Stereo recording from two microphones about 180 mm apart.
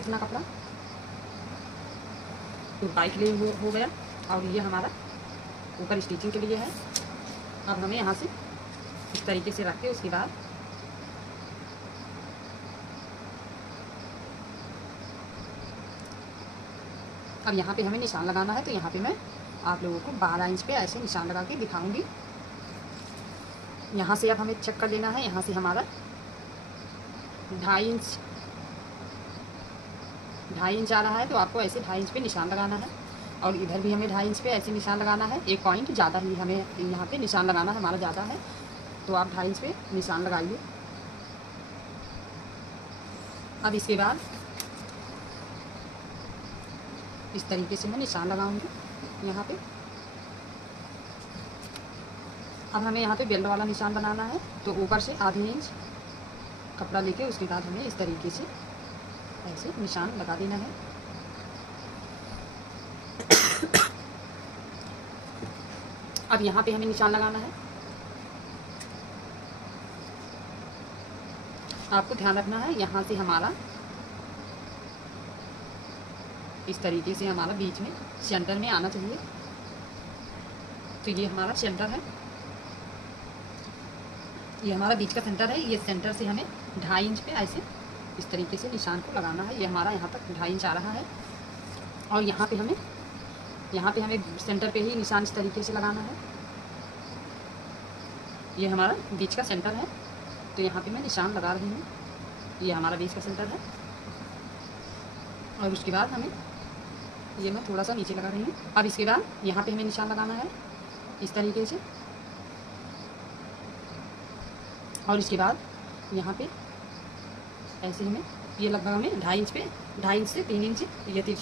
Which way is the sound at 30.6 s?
30° right (ahead or behind).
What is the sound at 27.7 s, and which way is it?
Speech, 30° right (ahead or behind).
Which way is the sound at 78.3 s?
30° right (ahead or behind).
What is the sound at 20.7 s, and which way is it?
Speech, 20° right (ahead or behind).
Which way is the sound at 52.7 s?
25° right (ahead or behind).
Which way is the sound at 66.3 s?
35° right (ahead or behind).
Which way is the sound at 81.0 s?
35° right (ahead or behind).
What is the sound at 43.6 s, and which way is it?
A woman's voice, 30° right (ahead or behind).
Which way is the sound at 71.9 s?
35° right (ahead or behind).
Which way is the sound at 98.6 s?
35° right (ahead or behind).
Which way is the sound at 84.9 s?
40° right (ahead or behind).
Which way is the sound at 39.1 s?
20° right (ahead or behind).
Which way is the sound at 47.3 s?
25° right (ahead or behind).